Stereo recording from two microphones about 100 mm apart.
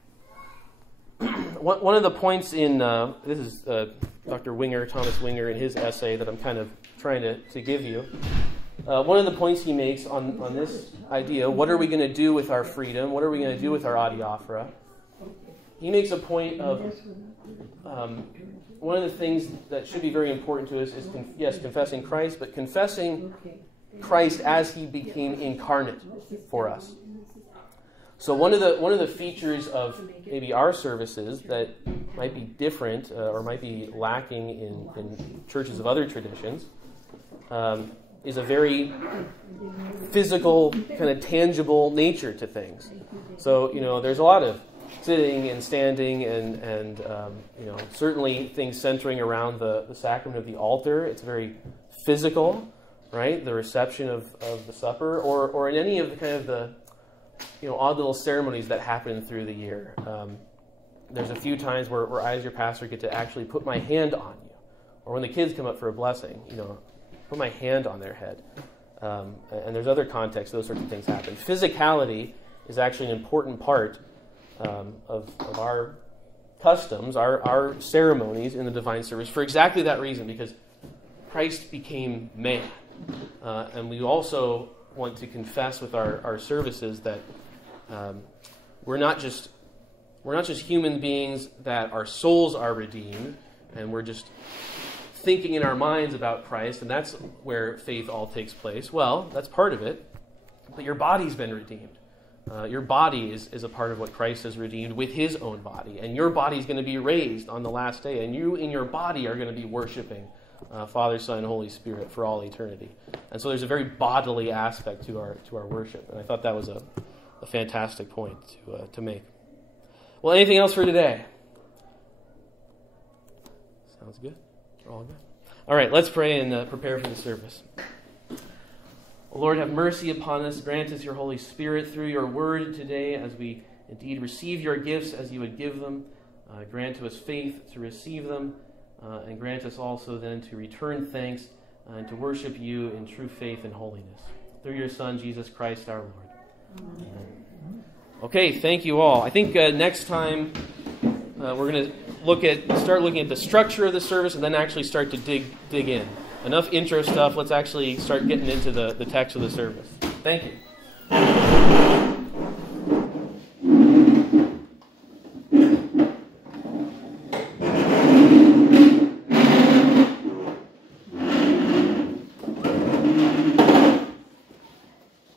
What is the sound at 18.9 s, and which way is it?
Speech, 25° left (ahead or behind).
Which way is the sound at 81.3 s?
10° left (ahead or behind).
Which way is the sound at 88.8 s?
5° left (ahead or behind).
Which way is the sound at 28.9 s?
20° left (ahead or behind).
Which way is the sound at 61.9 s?
15° left (ahead or behind).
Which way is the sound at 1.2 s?
25° left (ahead or behind).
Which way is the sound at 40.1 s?
30° left (ahead or behind).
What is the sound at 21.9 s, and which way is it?
Speech, 30° left (ahead or behind).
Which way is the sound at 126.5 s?
20° right (ahead or behind).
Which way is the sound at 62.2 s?
25° left (ahead or behind).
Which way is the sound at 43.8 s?
25° left (ahead or behind).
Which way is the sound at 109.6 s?
15° left (ahead or behind).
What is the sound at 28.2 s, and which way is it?
Speech, 30° left (ahead or behind).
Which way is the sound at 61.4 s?
30° left (ahead or behind).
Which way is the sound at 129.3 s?
10° right (ahead or behind).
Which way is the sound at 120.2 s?
5° left (ahead or behind).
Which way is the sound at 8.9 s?
15° left (ahead or behind).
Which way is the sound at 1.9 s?
20° left (ahead or behind).